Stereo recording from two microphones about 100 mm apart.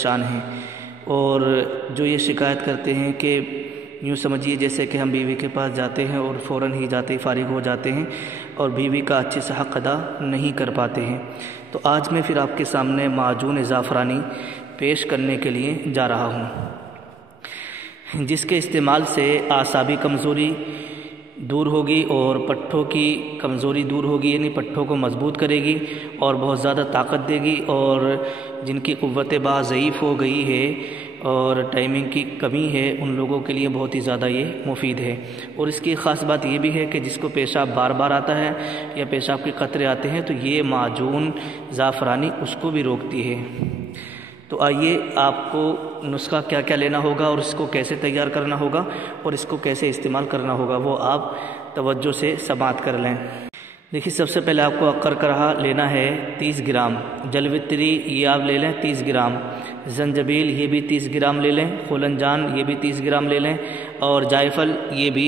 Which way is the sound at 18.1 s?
20° right (ahead or behind).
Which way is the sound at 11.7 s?
30° right (ahead or behind).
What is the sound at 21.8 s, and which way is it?
Speech, 15° right (ahead or behind).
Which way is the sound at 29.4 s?
5° left (ahead or behind).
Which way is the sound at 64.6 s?
Centre (ahead or behind).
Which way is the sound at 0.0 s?
25° right (ahead or behind).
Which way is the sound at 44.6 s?
25° right (ahead or behind).